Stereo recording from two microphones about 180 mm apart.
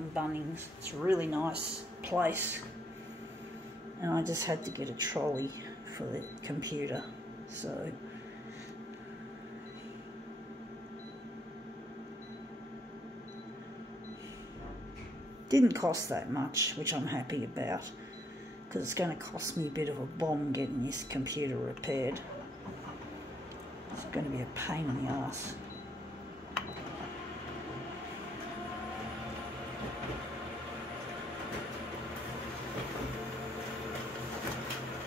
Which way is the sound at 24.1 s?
15° right (ahead or behind).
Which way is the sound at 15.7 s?
15° right (ahead or behind).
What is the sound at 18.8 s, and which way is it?
Speech, 15° right (ahead or behind).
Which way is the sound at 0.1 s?
10° right (ahead or behind).